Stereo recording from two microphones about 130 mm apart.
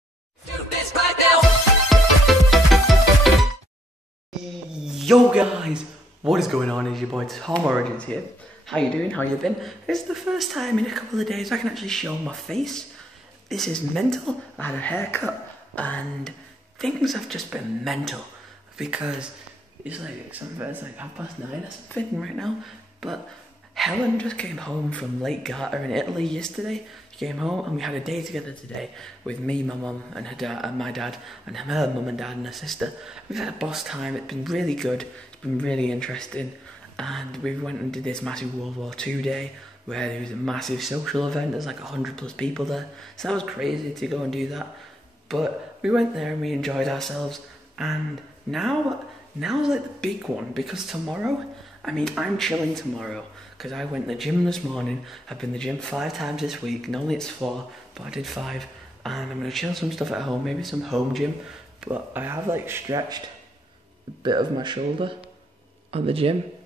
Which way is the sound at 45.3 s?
5° right (ahead or behind).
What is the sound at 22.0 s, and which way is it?
Speech, 15° left (ahead or behind).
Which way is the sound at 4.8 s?
Centre (ahead or behind).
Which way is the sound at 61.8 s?
10° right (ahead or behind).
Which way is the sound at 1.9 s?
Centre (ahead or behind).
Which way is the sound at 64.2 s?
35° right (ahead or behind).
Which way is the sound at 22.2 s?
Centre (ahead or behind).